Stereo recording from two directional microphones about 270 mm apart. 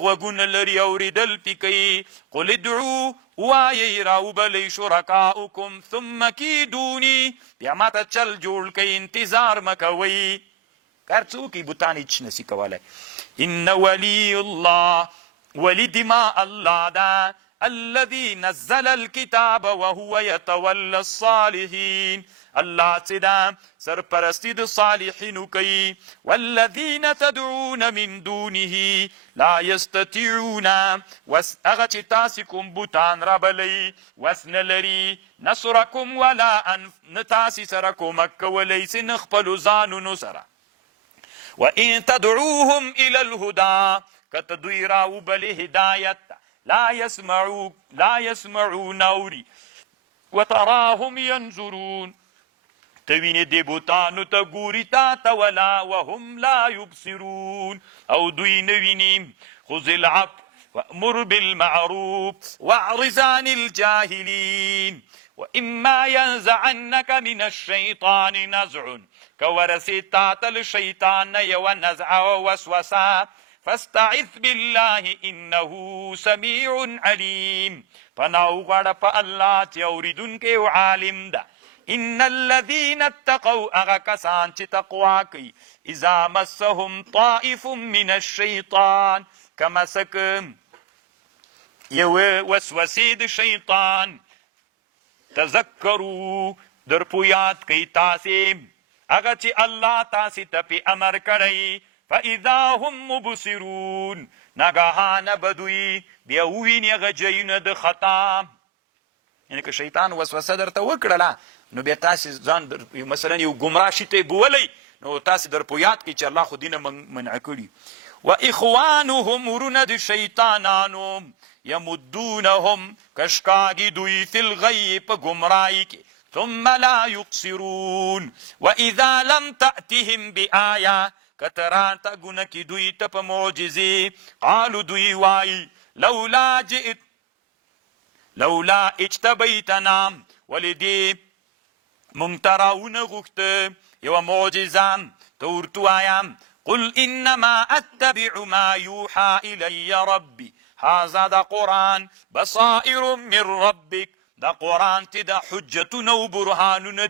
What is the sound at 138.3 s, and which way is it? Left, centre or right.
Speech, centre.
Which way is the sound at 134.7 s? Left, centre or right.
Centre.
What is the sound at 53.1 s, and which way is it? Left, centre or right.
Speech, centre.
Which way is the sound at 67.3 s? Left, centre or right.
Centre.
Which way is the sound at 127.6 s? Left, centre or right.
Right.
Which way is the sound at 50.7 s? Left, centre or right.
Centre.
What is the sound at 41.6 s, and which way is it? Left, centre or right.
A man's voice, centre.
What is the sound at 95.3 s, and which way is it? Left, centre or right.
Speech, centre.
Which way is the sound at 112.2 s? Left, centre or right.
Centre.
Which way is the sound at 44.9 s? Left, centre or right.
Centre.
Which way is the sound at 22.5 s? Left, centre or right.
Centre.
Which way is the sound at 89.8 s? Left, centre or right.
Centre.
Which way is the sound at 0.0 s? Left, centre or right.
Centre.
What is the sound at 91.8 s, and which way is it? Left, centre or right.
A man's voice, centre.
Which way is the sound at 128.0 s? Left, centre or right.
Centre.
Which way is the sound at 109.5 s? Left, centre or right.
Centre.